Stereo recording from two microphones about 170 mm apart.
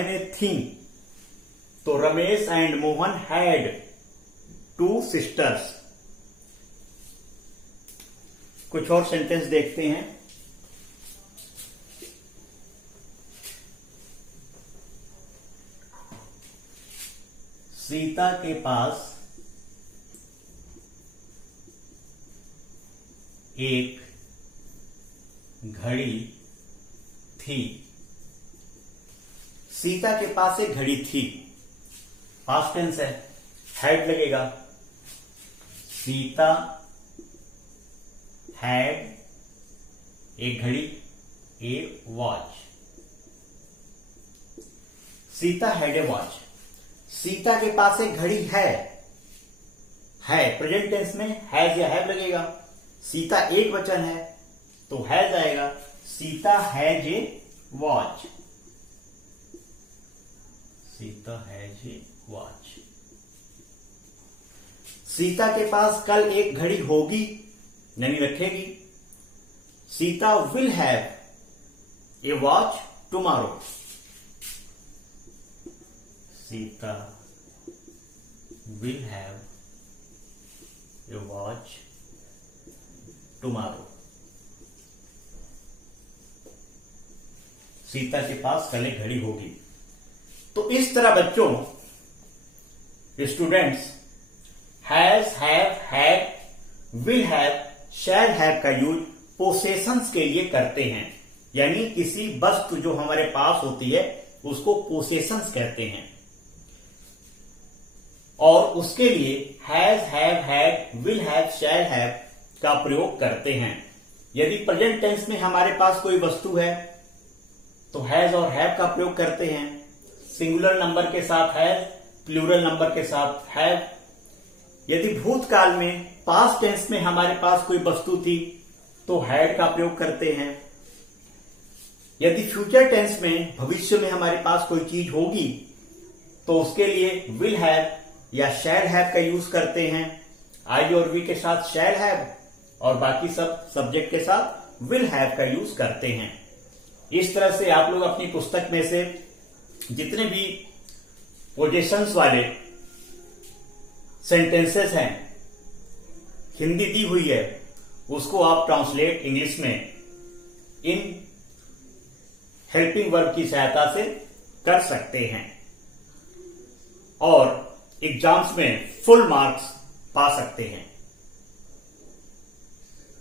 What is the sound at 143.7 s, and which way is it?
Speech, 30° left (ahead or behind).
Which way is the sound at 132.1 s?
25° left (ahead or behind).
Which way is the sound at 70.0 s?
30° left (ahead or behind).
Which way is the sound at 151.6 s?
25° left (ahead or behind).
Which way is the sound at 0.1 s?
15° left (ahead or behind).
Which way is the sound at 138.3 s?
20° left (ahead or behind).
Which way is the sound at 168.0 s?
30° left (ahead or behind).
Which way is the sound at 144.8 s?
20° left (ahead or behind).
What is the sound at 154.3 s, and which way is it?
Speech, 25° left (ahead or behind).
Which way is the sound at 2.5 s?
20° left (ahead or behind).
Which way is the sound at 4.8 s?
20° left (ahead or behind).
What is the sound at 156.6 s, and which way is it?
Speech, 25° left (ahead or behind).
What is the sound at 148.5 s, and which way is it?
Speech, 20° left (ahead or behind).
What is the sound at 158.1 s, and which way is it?
Speech, 25° left (ahead or behind).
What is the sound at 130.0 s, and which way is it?
Speech, 15° left (ahead or behind).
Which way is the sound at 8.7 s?
Centre (ahead or behind).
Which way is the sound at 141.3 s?
20° left (ahead or behind).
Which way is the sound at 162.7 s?
25° left (ahead or behind).